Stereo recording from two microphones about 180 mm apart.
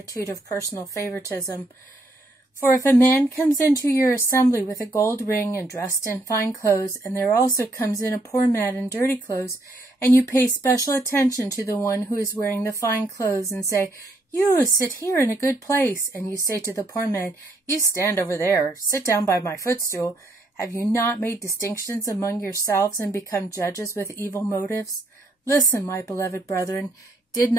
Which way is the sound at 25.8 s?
15° left (ahead or behind).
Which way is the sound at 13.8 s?
15° left (ahead or behind).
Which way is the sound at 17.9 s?
15° left (ahead or behind).